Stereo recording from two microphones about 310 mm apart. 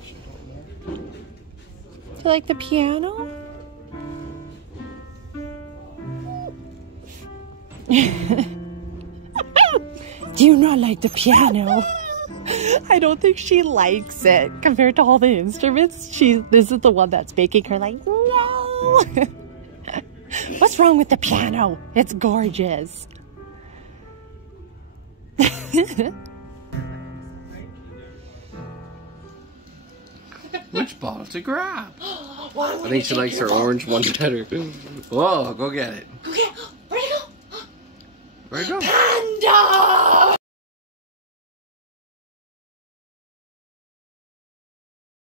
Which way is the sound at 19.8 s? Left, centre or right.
Right.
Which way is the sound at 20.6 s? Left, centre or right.
Right.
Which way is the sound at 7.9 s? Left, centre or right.
Right.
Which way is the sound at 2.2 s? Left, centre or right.
Centre.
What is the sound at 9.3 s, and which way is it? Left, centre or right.
Speech, centre.